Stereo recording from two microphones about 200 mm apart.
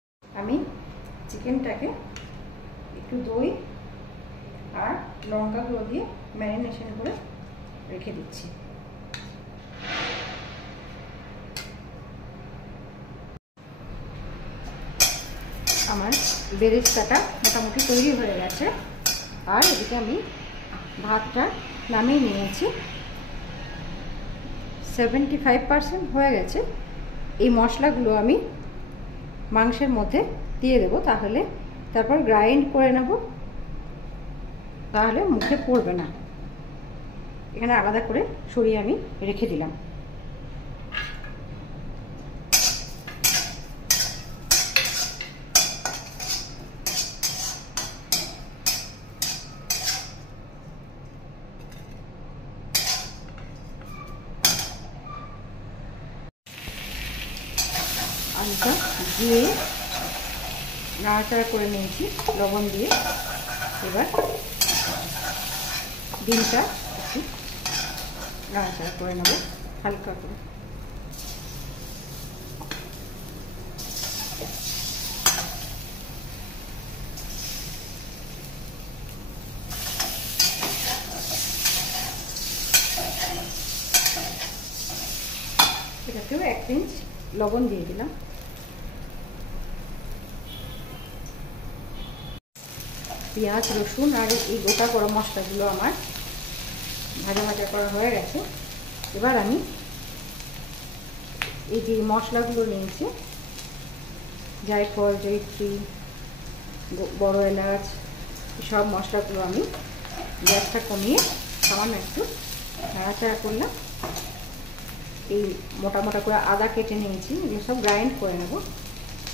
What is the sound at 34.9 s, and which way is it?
A woman's voice, 30° left (ahead or behind).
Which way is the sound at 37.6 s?
40° left (ahead or behind).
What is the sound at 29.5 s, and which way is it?
A woman's voice, 40° left (ahead or behind).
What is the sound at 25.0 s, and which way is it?
A woman's voice, 35° left (ahead or behind).